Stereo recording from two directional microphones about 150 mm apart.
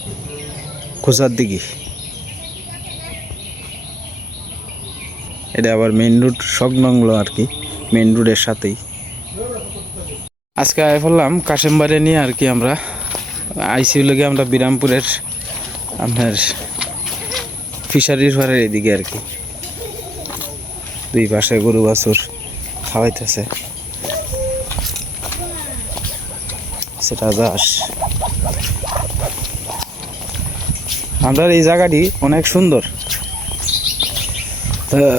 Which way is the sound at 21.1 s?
10° right (ahead or behind).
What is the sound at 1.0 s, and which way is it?
Speech, 15° right (ahead or behind).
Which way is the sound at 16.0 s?
5° right (ahead or behind).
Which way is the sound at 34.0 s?
5° right (ahead or behind).